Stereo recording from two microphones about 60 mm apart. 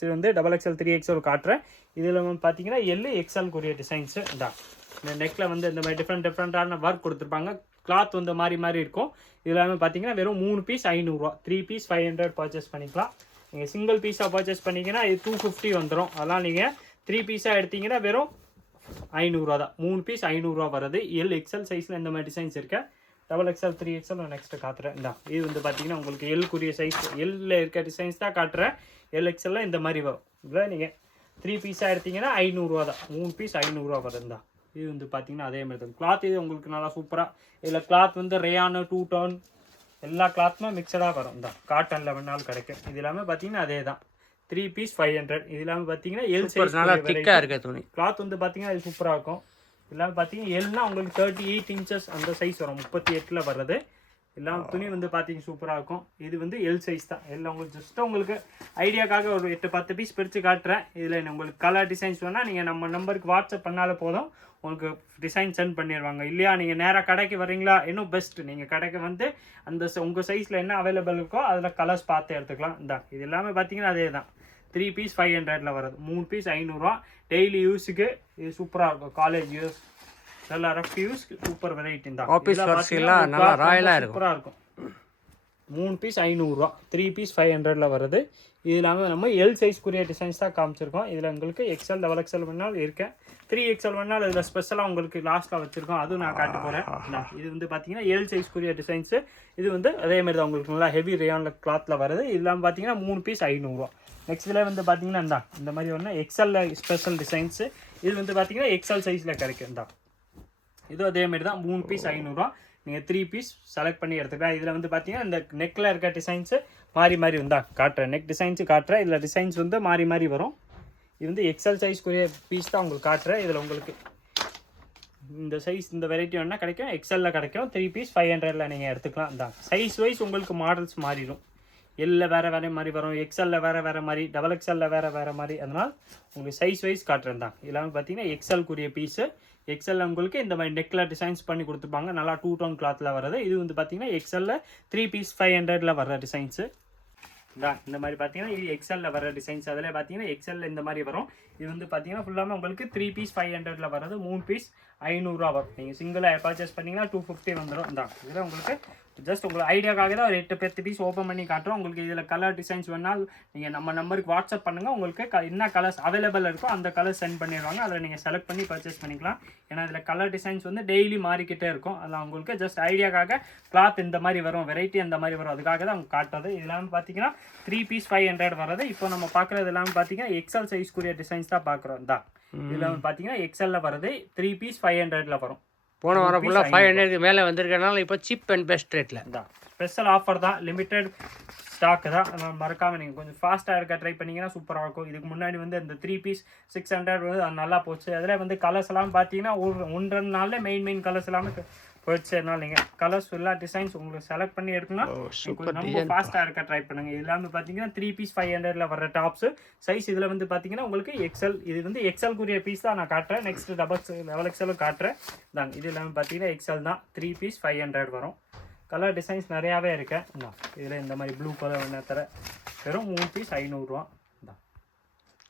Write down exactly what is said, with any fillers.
இது வந்து double XL three XL காட்டுறேன். இதில் வந்து பார்த்தீங்கன்னா எல்லு எக்ஸ்எல்க்குரிய டிசைன்ஸு தான். இந்த நெக்கில் வந்து இந்த மாதிரி டிஃப்ரெண்ட் டிஃப்ரெண்ட்டான ஒர்க் கொடுத்துருப்பாங்க. கிளாத் வந்து மாறி மாறி இருக்கும். இதில் வந்து பார்த்தீங்கன்னா வெறும் மூணு பீஸ் ஐநூறுரூவா, three piece five hundred purchase பண்ணிக்கலாம். நீங்கள் சிங்கிள் பீஸாக பர்ச்சேஸ் பண்ணிங்கன்னா இது டூ ஃபிஃப்டி வந்துடும். அதெல்லாம் நீங்கள் த்ரீ பீஸாக எடுத்திங்கன்னா வெறும் ஐநூறுரூவா தான். மூணு பீஸ் ஐநூறுரூவா வருது. எல் எக்ஸ்எல் சைஸில் இந்த மாதிரி டிசைன்ஸ் இருக்கேன். டபுள் எக்ஸ்எல் த்ரீ எக்ஸ்எல் நான் நெக்ஸ்ட்டு காட்டுறேன். இந்த இது வந்து பார்த்தீங்கன்னா உங்களுக்கு எல்க்குரிய சைஸ், எல்லில் இருக்க டிசைன்ஸ் தான் காட்டுறேன். எல் எக்ஸ்எல்ல இந்த மாதிரி வரும். இதில் நீங்கள் த்ரீ பீஸாக எடுத்திங்கன்னா ஐநூறுரூவா தான். மூணு பீஸ் ஐநூறுரூவா வருதுந்தா. இது வந்து பார்த்தீங்கன்னா அதே மாதிரி தான். கிளாத் இது உங்களுக்கு நல்லா சூப்பராக. இதில் கிளாத் வந்து ரேயானு டூ டோன் எல்லா கிளாத்துமே மிக்சடாக வரும் தான். காட்டனில் வேணாலும் கிடைக்கும். இது எல்லாமே பார்த்தீங்கன்னா அதே தான். Three piece five hundred. இது இல்லாமல் பார்த்தீங்கன்னா எல் சைஸ் நல்லா திக்காக இருக்க துணி. கிளாத் வந்து பார்த்தீங்கன்னா அது சூப்பராக இருக்கும். இல்லாமல் பார்த்தீங்கன்னா எல்னா உங்களுக்கு தேர்ட்டி எயிட் இன்ச்சஸ் அந்த சைஸ் வரும். முப்பத்தி எட்டில் வர்றது எல்லாம் துணி வந்து பார்த்தீங்கன்னா சூப்பராக இருக்கும். இது வந்து எல் சைஸ் தான். எல்லாம் உங்களுக்கு ஜஸ்ட்டு உங்களுக்கு ஐடியாக்காக ஒரு எட்டு பத்து பீஸ் பிரித்து காட்டுறேன். இதில் உங்களுக்கு கலர் டிசைன்ஸ் வேணால் நீங்கள் நம்ம நம்பருக்கு வாட்ஸ்அப் பண்ணாலே போதும், உங்களுக்கு டிசைன் சென்ட் பண்ணிடுவாங்க. இல்லையா நீங்கள் நேராக கடைக்கு வரீங்களா, இன்னும் பெஸ்ட்டு. நீங்கள் கடைக்கு வந்து அந்த உங்கள் சைஸில் என்ன அவைலபிள் இருக்கோ அதில் கலர்ஸ் பார்த்து எடுத்துக்கலாம். இந்த இது எல்லாமே பார்த்தீங்கன்னா அதே தான். த்ரீ பீஸ் ஃபைவ் ஹண்ட்ரடில் வருது. மூணு பீஸ் ஐநூறுரூவா. டெய்லி யூஸுக்கு இது சூப்பராக இருக்கும். காலேஜ் யூஸ் நல்லா ரஃப் யூஸ் சூப்பர் வெரைட்டி தான். சூப்பராக இருக்கும். மூணு பீஸ் ஐநூறுரூவா. த்ரீ பீஸ் ஃபைவ் ஹண்ட்ரடில் வருது. இது இல்லாமல் நம்ம எல் சைஸ்க்குரிய டிசைன்ஸ் தான் காமிச்சிருக்கோம். இதில் உங்களுக்கு எக்ஸ்எல் டபுள் எக்ஸ்எல் வேணாலும் இருக்கேன். த்ரீ எக்ஸ்எல் வேணாலும் இதில் ஸ்பெஷலாக உங்களுக்கு லாஸ்ட்டில் வச்சுருக்கோம். அதுவும் நான் காட்ட போகிறேன். இது வந்து பார்த்தீங்கன்னா எல் சைஸ்க்குரிய டிசைன்ஸு. இது வந்து அதேமாதிரி தான் உங்களுக்கு நல்லா ஹெவி ரேயானில் கிளாத்தில் வருது. இது இல்லாமல் பார்த்தீங்கன்னா மூணு பீஸ் ஐநூறுரூவா. நெக்ஸ்ட் இதில் வந்து பார்த்தீங்கன்னா இந்த இந்த மாதிரி ஒன்று எக்ஸ்எல்ல ஸ்பெஷல் டிசைன்ஸு. இது வந்து பார்த்தீங்கன்னா எக்ஸ்எல் சைஸில் கிடைக்கும் தான். இது அதேமாரி தான். மூணு பீஸ் ஐநூறுரூவா. நீங்கள் த்ரீ பீஸ் செலக்ட் பண்ணி எடுத்துக்கலாம். இதில் வந்து பார்த்தீங்கன்னா இந்த நெக்கில் இருக்க டிசைன்ஸு மாறி மாறி வந்தா காட்டுறேன். நெக் டிசைன்ஸு காட்டுறேன். இதில் டிசைன்ஸ் வந்து மாறி மாறி வரும். இது வந்து எக்ஸ்எல் சைஸ்க்குரிய பீஸ் தான் உங்களுக்கு காட்டுறேன். இதில் உங்களுக்கு இந்த சைஸ் இந்த வெரைட்டி வேணால் கிடைக்கும். எக்ஸ்எல்ல கிடைக்கும். த்ரீ பீஸ் ஃபைவ் ஹண்ட்ரடில் நீங்கள் எடுத்துக்கலாம். தான் சைஸ் வைஸ் உங்களுக்கு மாடல்ஸ் மாறிடும். எல்ல வேறு வேறு மாதிரி வரும். எக்ஸ்எல்ல வேறு வேறு மாதிரி, டபுள் எக்ஸ்எல்ல வேறு வேறு மாதிரி. அதனால் உங்களுக்கு சைஸ் வைஸ் காட்டுறேன் தான். இல்லாமல் பார்த்தீங்கன்னா எக்ஸ்எல்க்குரிய பீஸு. எக்ஸ்எல்ல உங்களுக்கு இந்த மாதிரி நெக்கில் டிசைன்ஸ் பண்ணி கொடுத்துருப்பாங்க. நல்லா டூ டோன் கிளாத்தில் வருது. இது வந்து பார்த்தீங்கன்னா எக்ஸ்எல்ல த்ரீ பீஸ் ஃபைவ் ஹண்ட்ரடில் வர்ற டிசைன்ஸு தான். இந்த மாதிரி பார்த்தீங்கன்னா இது எக்ஸ்எல்ல வர டிசைன்ஸ். அதில் பார்த்தீங்கன்னா எக்ஸ்எல்ல இந்த மாதிரி வரும். இது வந்து பார்த்தீங்கன்னா ஃபுல்லாமே உங்களுக்கு த்ரீ பீஸ் ஃபைவ் ஹண்ட்ரடில் வர்றது. மூணு பீஸ் ஐநூறுரூவா வரும். நீங்கள் சிங்கிளாக பர்ச்சேஸ் பண்ணிங்கன்னா டூ ஃபிஃப்டி வந்துடும் தான். இதில் உங்களுக்கு ஜஸ்ட் உங்களுக்கு ஐடியாக்காக தான் ஒரு எட்டு பத்து பீஸ் ஓப்பன் பண்ணி காட்டுறோம். உங்களுக்கு இதில் கலர் டிசைன்ஸ் வேணால் நீங்கள் நம்ம நம்பருக்கு வாட்ஸ்அப் பண்ணுங்கள். உங்களுக்கு என்ன கலர்ஸ் அவைலபிள் இருக்கோ அந்த கலர் சென்ட் பண்ணிடுவாங்க. அதில் நீங்கள் செலக்ட் பண்ணி பர்ச்சேஸ் பண்ணிக்கலாம். ஏன்னா இதில் கலர் டிசைன்ஸ் வந்து டெய்லி மாறிக்கிட்டே இருக்கும். அதில் உங்களுக்கு ஜஸ்ட் ஐடியாக்காக கிளாத் இந்த மாதிரி வரும், வெரைட்டி அந்த மாதிரி வரும், அதுக்காக தான் அவங்க காட்டுறது. இதெல்லாம் பார்த்தீங்கன்னா த்ரீ பீஸ் ஃபைவ் ஹண்ட்ரட் வர்றது. இப்போ நம்ம பார்க்குறது எல்லாமே பார்த்தீங்கன்னா எக்ஸ்எல் சைஸ்க்குரிய டிசைன்ஸ் தான் பார்க்குறோம் தான். இதில் பார்த்தீங்கன்னா எக்ஸ்எல்ல வருது. த்ரீ பீஸ் ஃபைவ் ஹண்ட்ரட்ல வரும். போன வாரம் ஃபுல்லாக ஃபைவ் ஹண்ட்ரட் மேலே வந்திருக்கனால இப்போ சீப் அண்ட் பெஸ்ட் ரேட்டில் தான். ஸ்பெஷல் ஆஃபர் தான். லிமிடெட் ஸ்டாக் தான். மறக்காமல் நீங்கள் கொஞ்சம் ஃபாஸ்ட்டாக இருக்க ட்ரை பண்ணிங்கன்னா சூப்பராக இருக்கும். இதுக்கு முன்னாடி வந்து இந்த த்ரீ பீஸ் சிக்ஸ் ஹண்ட்ரட் வந்து அது நல்லா போச்சு. அதில் வந்து கலர்ஸ் எல்லாம் பார்த்தீங்கன்னா ஒரு ஒன்றரை நாளில் மெயின் மெயின் கலர்ஸ் எல்லாமே போயிடுச்சு. அதனால் நீங்கள் கலர்ஸ் எல்லா டிசைன்ஸ் உங்களுக்கு செலக்ட் பண்ணி எடுக்கணும். ரொம்ப ஃபாஸ்ட்டாக இருக்க ட்ரை பண்ணுங்கள். இது எல்லாமே பார்த்தீங்கன்னா த்ரீ பீஸ் ஃபைவ் ஹண்ட்ரட்ல வர டாப்ஸ் சைஸ். இதில் வந்து பார்த்தீங்கன்னா உங்களுக்கு எக்ஸ்எல். இது வந்து எக்ஸ்எல்க்குரிய பீஸ் தான் நான் காட்டுறேன். நெக்ஸ்ட் டபுள் டபுள் எக்ஸ்எலும் காட்டுறேன் தாங்க. இது எல்லாமே பார்த்தீங்கன்னா எக்ஸ்எல் தான். த்ரீ பீஸ் ஃபைவ் ஹண்ட்ரட் வரும். கலர் டிசைன்ஸ் நிறையாவே இருக்கேன். இதில் இந்த மாதிரி ப்ளூ கலர் ஒன்று தர வெறும் மூணு பீஸ் ஐநூறுரூவா தான்.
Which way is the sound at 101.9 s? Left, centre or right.
Right.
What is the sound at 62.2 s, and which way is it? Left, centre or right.
Speech, centre.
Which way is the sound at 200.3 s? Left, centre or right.
Left.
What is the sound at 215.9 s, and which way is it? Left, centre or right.
Speech, left.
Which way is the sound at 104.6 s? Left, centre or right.
Centre.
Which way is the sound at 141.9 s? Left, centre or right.
Left.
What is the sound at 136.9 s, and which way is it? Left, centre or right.
Speech, left.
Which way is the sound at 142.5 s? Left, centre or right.
Left.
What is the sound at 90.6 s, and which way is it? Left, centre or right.
Speech, left.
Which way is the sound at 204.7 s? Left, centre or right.
Centre.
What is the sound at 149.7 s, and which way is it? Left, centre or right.
Speech, centre.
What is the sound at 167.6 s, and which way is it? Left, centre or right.
Speech, left.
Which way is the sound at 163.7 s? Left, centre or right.
Left.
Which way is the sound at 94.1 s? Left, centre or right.
Centre.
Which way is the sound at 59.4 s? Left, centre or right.
Centre.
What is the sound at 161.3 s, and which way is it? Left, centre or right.
Speech, centre.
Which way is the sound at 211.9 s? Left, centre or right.
Left.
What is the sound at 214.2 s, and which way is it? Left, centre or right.
Speech, left.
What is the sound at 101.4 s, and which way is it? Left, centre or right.
Speech, centre.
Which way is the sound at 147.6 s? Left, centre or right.
Left.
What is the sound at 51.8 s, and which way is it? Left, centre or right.
Speech, left.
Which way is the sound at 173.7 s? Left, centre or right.
Centre.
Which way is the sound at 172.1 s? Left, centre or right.
Left.